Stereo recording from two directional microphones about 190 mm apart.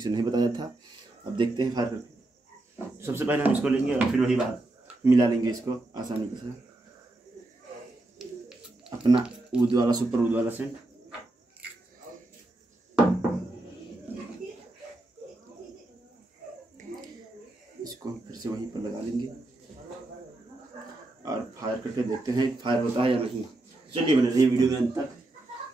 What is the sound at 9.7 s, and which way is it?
Speech, 20° right (ahead or behind).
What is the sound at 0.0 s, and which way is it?
Speech, 20° right (ahead or behind).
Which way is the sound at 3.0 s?
10° right (ahead or behind).